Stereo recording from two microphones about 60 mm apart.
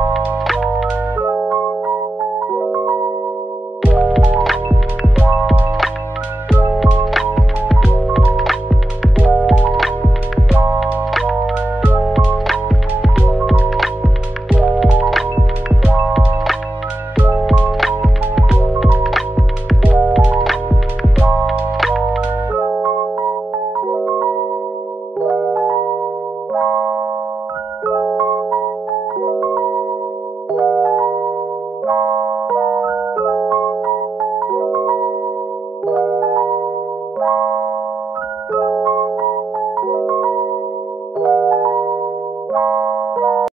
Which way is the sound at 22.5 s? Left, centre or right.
Right.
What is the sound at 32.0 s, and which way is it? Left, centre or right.
Music, right.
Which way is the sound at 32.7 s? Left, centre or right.
Right.